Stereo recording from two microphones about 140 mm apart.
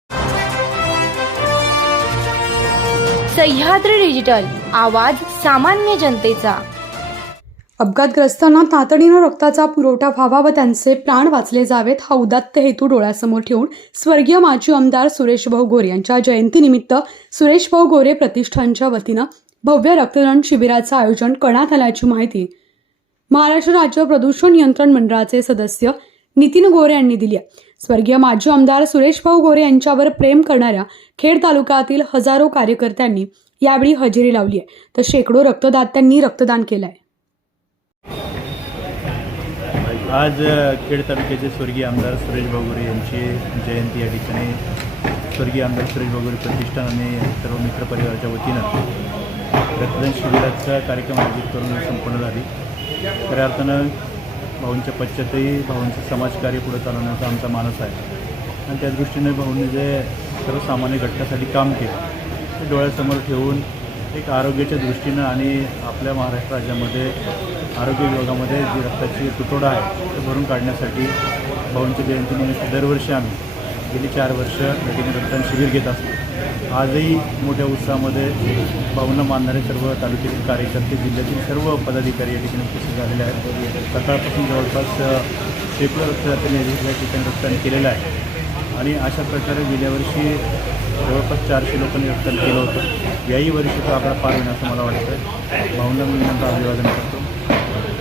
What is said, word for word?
Sahyadri digital, आवाज सामान्य जनतेचा। अपघातग्रस्तांना तातडीनं रक्ताचा पुरवठा व्हावा व त्यांचे प्राण वाचले जावेत हा उदात्त हेतू डोळ्यासमोर ठेवून स्वर्गीय माजी आमदार सुरेश भाऊ गोरे यांच्या जयंतीनिमित्त सुरेश भाऊ गोरे प्रतिष्ठानच्या वतीनं भव्य रक्तदान शिबिराचं आयोजन करण्यात आल्याची माहिती महाराष्ट्र राज्य प्रदूषण नियंत्रण मंडळाचे सदस्य नितीन गोरे यांनी दिली आहे। स्वर्गीय माजी आमदार सुरेश भाऊ गोरे यांच्यावर प्रेम करणाऱ्या खेड तालुक्यातील हजारो कार्यकर्त्यांनी यावेळी हजेरी लावली आहे, तर शेकडो रक्तदात्यांनी रक्तदान केलं आहे। आज खेड तालुक्याचे स्वर्गीय आमदार सुरेश भाऊ गोरे यांची जयंती या ठिकाणी स्वर्गीय आमदार सुरेश भाऊ गोरे प्रतिष्ठान आणि सर्व मित्रपरिवाराच्या वतीनं रक्तदान शिबिराचा कार्यक्रम आयोजित करून संपन्न झाली। खऱ्या अर्थानं भाऊंच्या पश्चातही भाऊंचं समाजकार्य पुढे चालवण्याचा आमचा मानस आहे आणि त्या दृष्टीने भाऊंनी जे सर्वसामान्य घटकासाठी काम केलं ते डोळ्यासमोर ठेवून एक आरोग्याच्या दृष्टीनं आणि आपल्या महाराष्ट्र राज्यामध्ये आरोग्य विभागामध्ये जी रक्ताची तुटवडा आहे ते भरून काढण्यासाठी भाऊंच्या जयंतीनिमित्त दरवर्षी आम्ही गेली चार वर्ष या ठिकाणी रक्तदान शिबिर घेत असतो। आजही मोठ्या उत्साहामध्ये भाऊंना मानणारे सर्व तालुक्यातील कार्यकर्ते, जिल्ह्यातील सर्व पदाधिकारी या ठिकाणी उपस्थित झालेले आहेत। सकाळपासून जवळपास शेकडो रक्तदात्यांनी या ठिकाणी रक्तदान केलेलं आहे आणि अशा प्रकारे गेल्या वर्षी जवळपास चारशे लोकांनी रक्तदान केलं होतं। याही वर्षी तो आकडा पार होईल असं मला वाटतं। भाऊंना मी नंतर अभिवादन करतो।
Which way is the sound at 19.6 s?
35° right (ahead or behind).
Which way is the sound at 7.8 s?
25° right (ahead or behind).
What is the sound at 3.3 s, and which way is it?
A woman's voice, 15° right (ahead or behind).